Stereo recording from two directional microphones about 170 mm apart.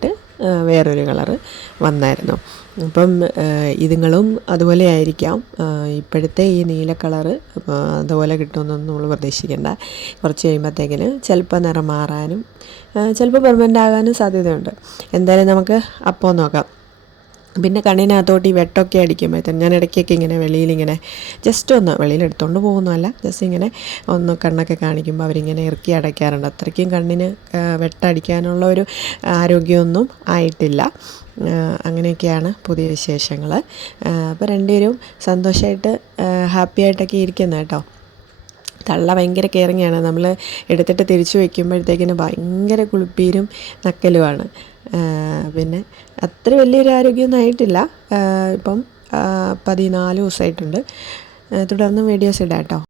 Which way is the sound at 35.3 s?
40° right (ahead or behind).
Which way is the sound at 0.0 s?
35° right (ahead or behind).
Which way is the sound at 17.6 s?
35° right (ahead or behind).